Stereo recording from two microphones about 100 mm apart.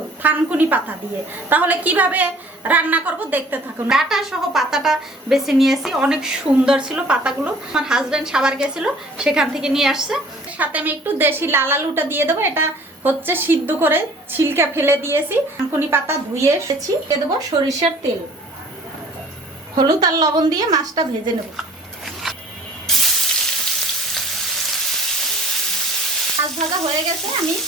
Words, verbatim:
থানকুনি পাতা দিয়ে। তাহলে কিভাবে রান্না করব দেখতে থাকুন। ডাটা সহ পাতাটা বেছে নিয়েছি, অনেক সুন্দর ছিল পাতাগুলো। আমার হাজব্যান্ড সাবার গেছিল, সেখান থেকে নিয়ে আসছে। সাথে আমি একটু দেশি লাল আলুটা দিয়ে দেবো। এটা হচ্ছে সিদ্ধ করে ছিলকা ফেলে দিয়েছি। থানকুনি পাতা ধুয়ে এসেছি। দিয়ে দেবো সরিষার তেল, হলুদ আর লবণ দিয়ে মাছটা ভেজে নেব। মাছ ভাজা হয়ে গেছে, আমি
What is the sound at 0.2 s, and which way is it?
A woman's voice, 15° right (ahead or behind).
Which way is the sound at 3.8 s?
5° right (ahead or behind).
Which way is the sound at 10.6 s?
15° right (ahead or behind).